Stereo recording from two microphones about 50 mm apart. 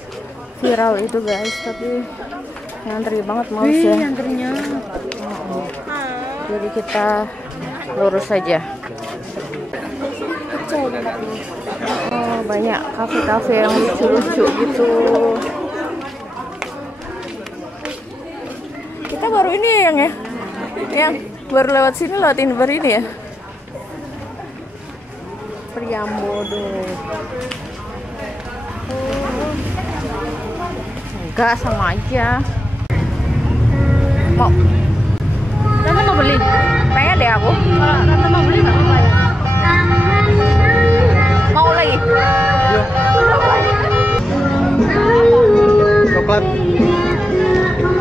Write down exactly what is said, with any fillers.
Viral itu guys, tapi ngantri banget Mals ya. Antrinya. Oh. Jadi kita lurus saja. Oh, banyak kafe-kafe yang lucu-lucu gitu. Kita baru ini ya yang ya, yang baru lewat sini lewatin baru ini ya. Priambodo. Oh. Enggak, sama aja. Mau? Tante mau beli? Pengen deh aku. Kalau Tante mau beli nggak apa-apa ya? Mau lagi? Iya. Coklat.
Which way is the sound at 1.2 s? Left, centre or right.
Centre.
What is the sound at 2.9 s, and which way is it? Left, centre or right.
Speech, left.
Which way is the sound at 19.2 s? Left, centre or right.
Left.